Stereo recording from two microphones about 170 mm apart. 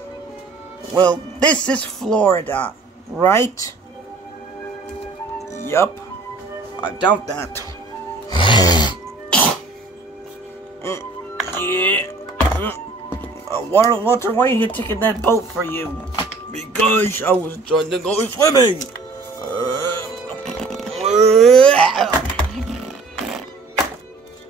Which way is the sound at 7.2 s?
20° left (ahead or behind).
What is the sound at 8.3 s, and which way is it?
Music, 25° left (ahead or behind).